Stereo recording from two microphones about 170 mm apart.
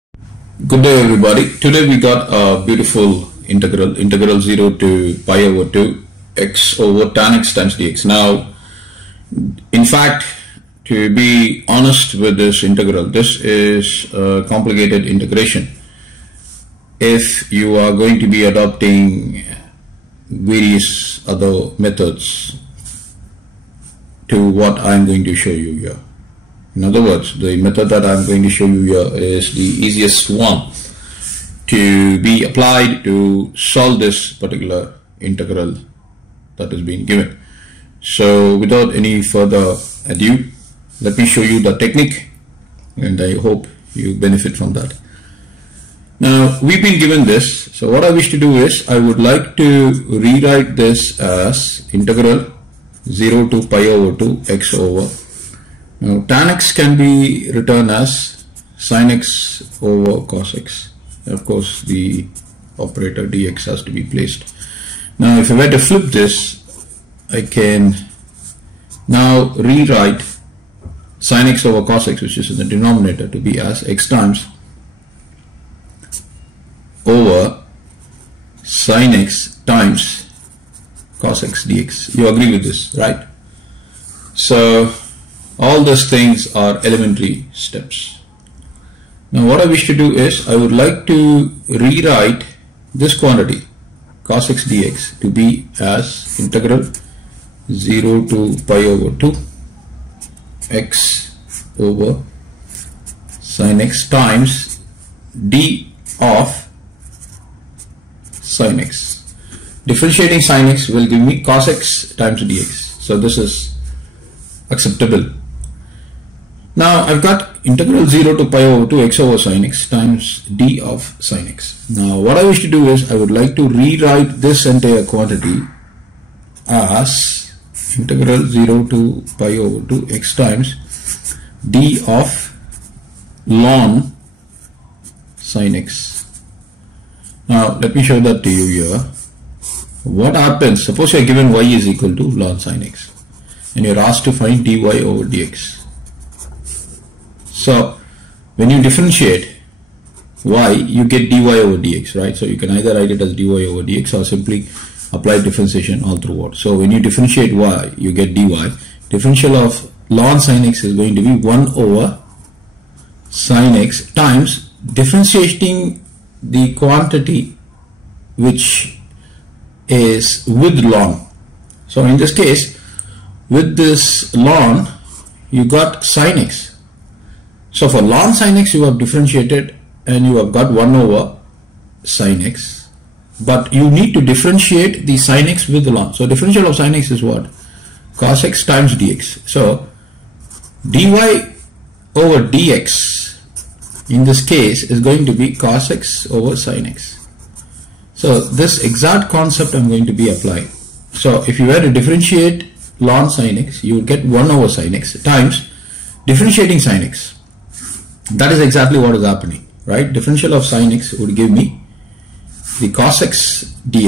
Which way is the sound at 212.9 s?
40° right (ahead or behind).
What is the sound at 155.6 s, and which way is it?
A man's voice, 45° right (ahead or behind).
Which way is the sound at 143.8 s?
45° right (ahead or behind).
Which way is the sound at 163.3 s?
45° right (ahead or behind).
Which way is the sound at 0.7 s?
30° right (ahead or behind).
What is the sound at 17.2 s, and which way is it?
A man's voice, 50° right (ahead or behind).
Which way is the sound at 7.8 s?
35° right (ahead or behind).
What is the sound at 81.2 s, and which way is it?
A man's voice, 45° right (ahead or behind).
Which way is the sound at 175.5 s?
45° right (ahead or behind).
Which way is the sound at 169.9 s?
40° right (ahead or behind).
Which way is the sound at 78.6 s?
50° right (ahead or behind).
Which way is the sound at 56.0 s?
50° right (ahead or behind).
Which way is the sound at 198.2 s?
50° right (ahead or behind).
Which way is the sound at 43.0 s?
50° right (ahead or behind).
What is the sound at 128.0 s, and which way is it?
Speech, 50° right (ahead or behind).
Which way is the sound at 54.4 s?
50° right (ahead or behind).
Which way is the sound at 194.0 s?
45° right (ahead or behind).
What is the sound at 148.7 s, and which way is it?
A man's voice, 40° right (ahead or behind).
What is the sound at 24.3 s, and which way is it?
Speech, 45° right (ahead or behind).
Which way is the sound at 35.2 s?
45° right (ahead or behind).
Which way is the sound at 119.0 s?
50° right (ahead or behind).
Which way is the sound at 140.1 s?
50° right (ahead or behind).